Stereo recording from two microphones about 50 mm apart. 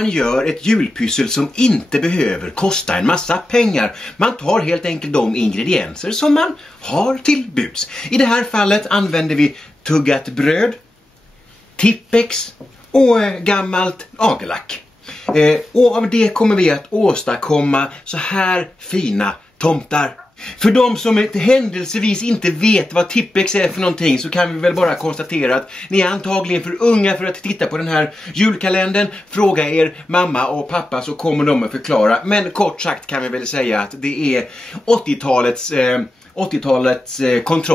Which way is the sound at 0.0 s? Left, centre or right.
Centre.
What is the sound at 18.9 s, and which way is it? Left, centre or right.
Speech, centre.